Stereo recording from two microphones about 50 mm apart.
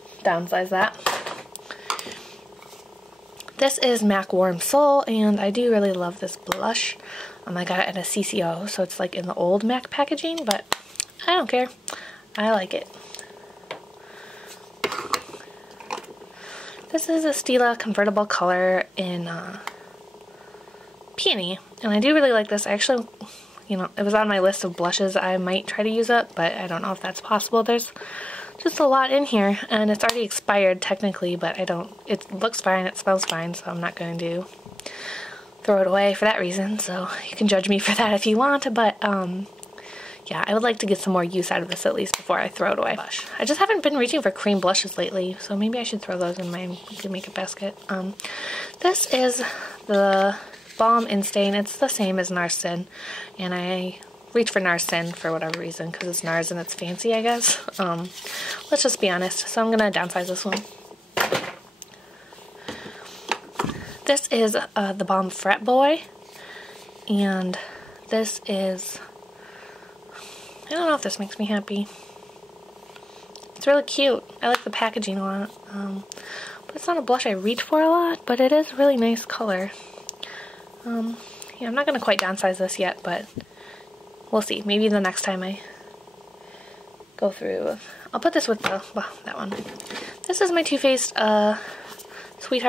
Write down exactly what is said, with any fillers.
downsize that. This is MAC Warm Soul, and I do really love this blush. Um, I got it at a C C O, so it's like in the old MAC packaging, but I don't care. I like it. This is a Stila convertible color in uh, Peony, and I do really like this. I actually, you know, it was on my list of blushes I might try to use up, but I don't know if that's possible. There's just a lot in here, and it's already expired technically, but I don't, it looks fine, it smells fine, so I'm not going to throw it away for that reason. So you can judge me for that if you want, but um, yeah, I would like to get some more use out of this at least before I throw it away. Blush. I just haven't been reaching for cream blushes lately, so maybe I should throw those in my makeup basket. Um, this is the Balm Instain. It's the same as Narsin, and I reach for Narsin for whatever reason, because it's NARS and it's fancy, I guess. Um, let's just be honest. So I'm going to downsize this one. This is uh, the Balm Fret Boy, and this is, I don't know if this makes me happy. It's really cute. I like the packaging a lot. Um, but it's not a blush I reach for a lot, but it is a really nice color. Um, yeah, I'm not going to quite downsize this yet, but we'll see. Maybe the next time I go through. I'll put this with the, well, that one. This is my Too Faced uh, Sweetheart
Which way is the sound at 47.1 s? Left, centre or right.
Centre.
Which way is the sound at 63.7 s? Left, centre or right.
Centre.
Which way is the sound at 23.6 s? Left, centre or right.
Centre.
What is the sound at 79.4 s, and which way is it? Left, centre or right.
Purr, centre.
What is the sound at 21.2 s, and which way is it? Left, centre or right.
Speech, centre.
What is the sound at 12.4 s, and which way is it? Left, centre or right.
Speech, centre.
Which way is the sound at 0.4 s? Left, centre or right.
Left.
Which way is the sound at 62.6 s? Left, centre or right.
Centre.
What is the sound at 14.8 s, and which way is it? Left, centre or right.
Dishes, centre.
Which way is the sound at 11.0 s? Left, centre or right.
Centre.